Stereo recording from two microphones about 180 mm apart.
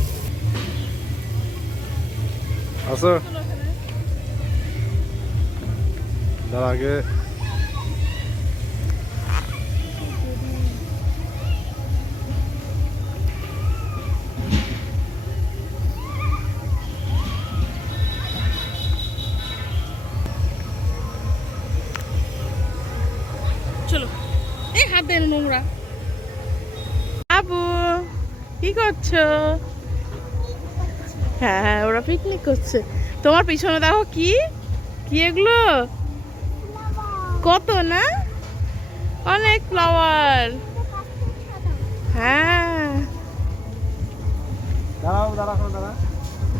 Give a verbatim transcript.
আসো তার আগে চলো এই হাত দেন নোংরা আবু কি করছো হ্যাঁ ওরা পিকনিক করছে তোমার পিছনে দেখো কি কি এগুলো কত না অনেক ফ্লাওয়ার হ্যাঁ দাঁড়াও দাঁড়াও দাঁড়া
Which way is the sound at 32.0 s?
25° left (ahead or behind).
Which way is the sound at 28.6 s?
5° left (ahead or behind).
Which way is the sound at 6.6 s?
Centre (ahead or behind).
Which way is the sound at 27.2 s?
5° left (ahead or behind).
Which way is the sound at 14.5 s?
35° right (ahead or behind).